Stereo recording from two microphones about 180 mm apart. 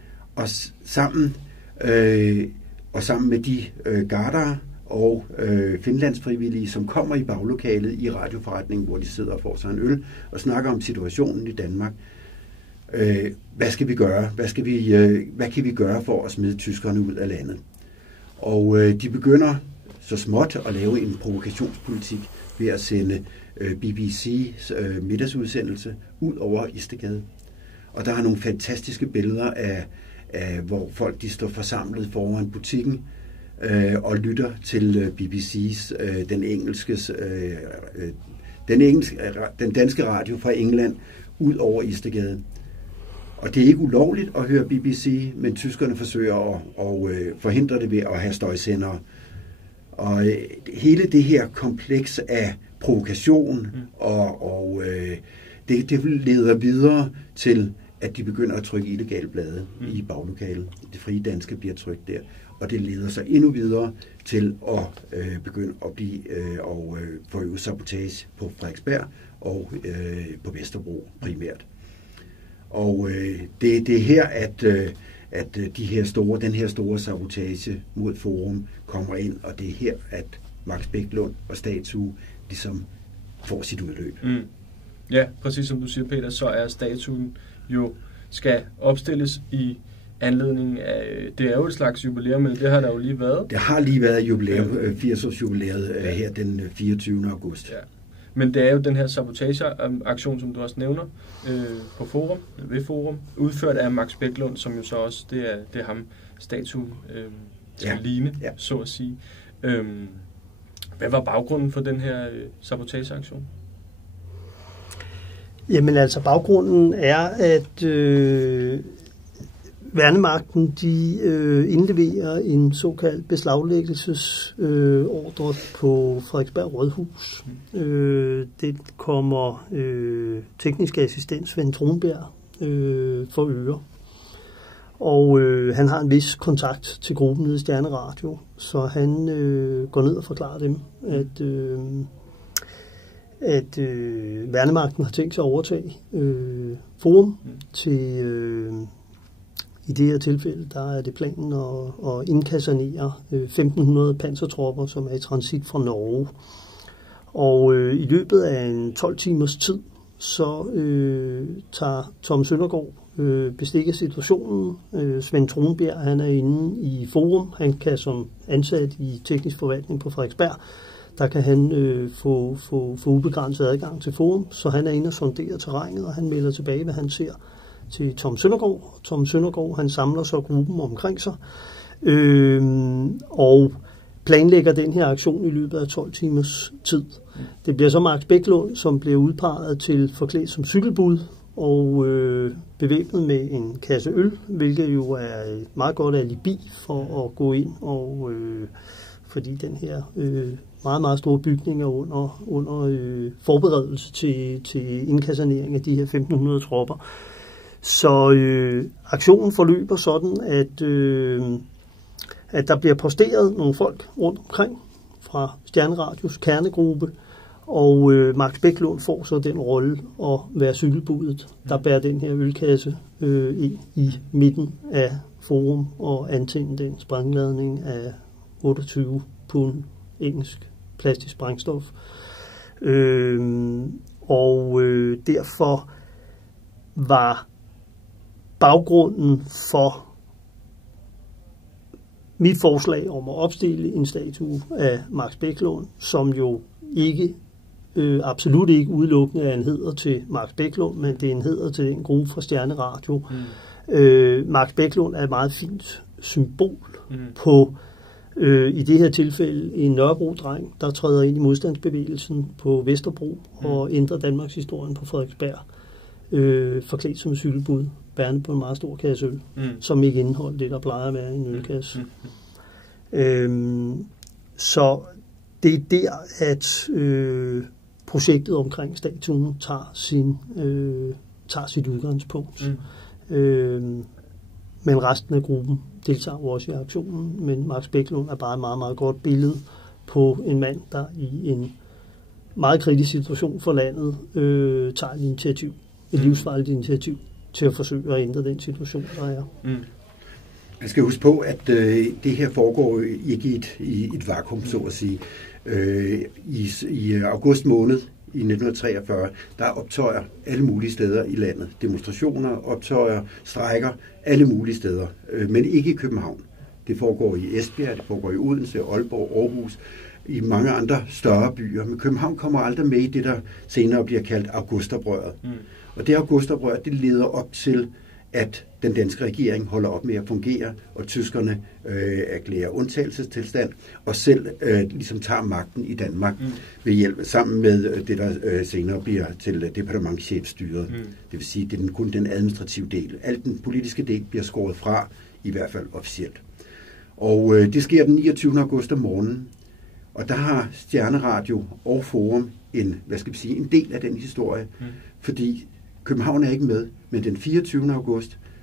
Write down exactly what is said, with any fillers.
Og sammen, øh, og sammen med de øh, gardere og øh, finlandsfrivillige, som kommer i baglokalet i radioforretningen, hvor de sidder og får sig en øl og snakker om situationen i Danmark. Øh, hvad skal vi gøre? Hvad, skal vi, øh, hvad kan vi gøre for at smide tyskerne ud af landet? Og øh, de begynder så småt at lave en provokationspolitik ved at sende øh, B B C's øh, middagsudsendelse ud over Istedgade. Og der er nogle fantastiske billeder af, af hvor folk de står forsamlet foran butikken øh, og lytter til øh, B B C's, øh, den engelskes, øh, den, engelske, den danske radio fra England ud over Istedgade. Og det er ikke ulovligt at høre B B C, men tyskerne forsøger at, at, at forhindre det ved at have støjsendere. Og hele det her kompleks af provokation, mm. og, og det, det leder videre til, at de begynder at trykke illegale blade mm. i baglokalet. Det frie danske bliver trykt der. Og det leder sig endnu videre til at øh, begynde at blive øh, og øh, forøve sabotage på Frederiksberg og øh, på Vesterbro primært. Og øh, det, det er her, at, øh, at de her store, den her store sabotage mod Forum kommer ind, og det er her, at Max Bäcklund og Statue ligesom får sit udløb. Mm. Ja, præcis som du siger, Peter, så er statuen jo skal opstilles i anledning af, det er jo et slags jubilæum, men det har der jo lige været. Det har lige været jubilæum, ja. firs års jubilæet ja. her den fireogtyvende august. Ja. Men det er jo den her sabotageaktion, som du også nævner, øh, på Forum, ved Forum, udført af Max Bäcklund, som jo så også, det er, det er ham, statuen, øh, ja. Line, ja. så at sige. Øh, hvad var baggrunden for den her øh, sabotageaktion? Jamen altså, baggrunden er, at øh, værnemagten, de øh, indleverer en såkaldt beslaglæggelsesordre øh, på Frederiksberg Rådhus. Mm. Øh, det kommer øh, teknisk assistent Svend Thronberg øh, for øre. Og øh, han har en vis kontakt til gruppen nede i Stjerneradio, så han øh, går ned og forklarer dem, at, øh, at øh, værnemagten har tænkt sig at overtage øh, Forum mm. til... Øh, I det her tilfælde, der er det planen at, at indkassernere femten hundrede pansertropper, som er i transit fra Norge. Og øh, i løbet af en tolv timers tid, så øh, tager Tom Søndergaard øh, bestik af situationen. Øh, Svend Thronberg, han er inde i Forum. Han kan som ansat i teknisk forvaltning på Frederiksberg, der kan han øh, få, få, få ubegrænset adgang til Forum. Så han er inde og sonderer terrænet, og han melder tilbage, hvad han ser til Tom Søndergaard. Tom Søndergaard, han samler så gruppen omkring sig, øh, og planlægger den her aktion i løbet af tolv timers tid. Det bliver så Max Bäcklund, som bliver udpeget til forklædt som cykelbud, og øh, bevæbnet med en kasse øl, hvilket jo er et meget godt alibi for at gå ind og, øh, fordi den her øh, meget, meget store bygning er under, under øh, forberedelse til, til indkassernering af de her femten hundrede tropper. Så øh, aktionen forløber sådan, at, øh, at der bliver posteret nogle folk rundt omkring fra Stjerneradios kernegruppe, og øh, Max Bäcklund får så den rolle at være cykelbudet, der bærer den her ølkasse øh, ind i midten af Forum og antænde den sprængladning af otteogtyve pund engelsk plastisk sprængstof. Øh, og øh, derfor var baggrunden for mit forslag om at opstille en statue af Max Bäcklund, som jo ikke, øh, absolut ikke udelukkende er en hæder til Max Bäcklund, men det er en hæder til en gruppe fra Stjerneradio. Mm. Øh, Max Bäcklund er et meget fint symbol mm. på, øh, i det her tilfælde, en Nørrebro-dreng, der træder ind i modstandsbevægelsen på Vesterbro mm. og ændrer Danmarks historien på Frederiksberg, øh, forklædt som cykelbud, bærende på en meget stor kasse øl, mm. som ikke indeholder det, der plejer at være en ølkasse. Mm. Øhm, så det er der, at øh, projektet omkring statuen tager, sin, øh, tager sit udgangspunkt. Mm. Øhm, men resten af gruppen deltager også i aktionen, men Max Bäcklund er bare et meget, meget godt billede på en mand, der i en meget kritisk situation for landet øh, tager et initiativ, et mm. livsfarligt initiativ, til at forsøge at ændre den situation, der er. Mm. Man skal huske på, at øh, det her foregår ikke i et, i et vakuum, så at sige. Øh, i, I august måned i nitten treogfyrre, der optøjer alle mulige steder i landet. Demonstrationer, optøjer, strejker, alle mulige steder, øh, men ikke i København. Det foregår i Esbjerg, det foregår i Odense, Aalborg, Aarhus, i mange andre større byer. Men København kommer aldrig med i det, der senere bliver kaldt augustoprøret. Mm. Og det augustoprør, det leder op til, at den danske regering holder op med at fungere, og tyskerne øh, erklærer undtagelsestilstand, og selv øh, ligesom tager magten i Danmark mm. ved hjælp, sammen med det, der øh, senere bliver til departementschefstyret. Mm. Det vil sige, det er kun den administrative del. Alt den politiske del bliver skåret fra, i hvert fald officielt. Og øh, det sker den niogtyvende august om morgenen, og der har Stjerneradio og Forum en, hvad skal vi sige, en del af den historie, mm. fordi København er ikke med, men den fireogtyvende august,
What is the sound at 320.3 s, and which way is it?
Speech, 60° right (ahead or behind).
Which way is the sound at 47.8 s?
65° right (ahead or behind).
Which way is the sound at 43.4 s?
65° right (ahead or behind).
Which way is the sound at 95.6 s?
65° right (ahead or behind).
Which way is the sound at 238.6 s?
25° left (ahead or behind).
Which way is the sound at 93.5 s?
65° right (ahead or behind).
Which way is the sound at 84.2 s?
90° left.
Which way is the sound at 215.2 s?
25° left (ahead or behind).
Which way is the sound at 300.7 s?
65° right (ahead or behind).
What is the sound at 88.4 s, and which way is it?
Speech, 90° left.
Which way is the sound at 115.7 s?
20° left (ahead or behind).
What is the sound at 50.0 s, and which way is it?
A man's voice, 65° right (ahead or behind).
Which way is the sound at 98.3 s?
90° left.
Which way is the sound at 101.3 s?
20° left (ahead or behind).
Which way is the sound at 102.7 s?
90° left.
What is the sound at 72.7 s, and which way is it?
Speech, 65° right (ahead or behind).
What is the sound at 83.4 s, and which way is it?
Speech, 65° right (ahead or behind).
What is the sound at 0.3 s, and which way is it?
Speech, 65° right (ahead or behind).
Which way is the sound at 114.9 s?
10° left (ahead or behind).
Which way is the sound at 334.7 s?
60° right (ahead or behind).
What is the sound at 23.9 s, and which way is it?
Speech, 65° right (ahead or behind).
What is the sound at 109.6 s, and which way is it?
Speech, 90° left.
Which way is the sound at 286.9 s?
25° left (ahead or behind).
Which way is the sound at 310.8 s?
65° right (ahead or behind).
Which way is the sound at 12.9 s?
65° right (ahead or behind).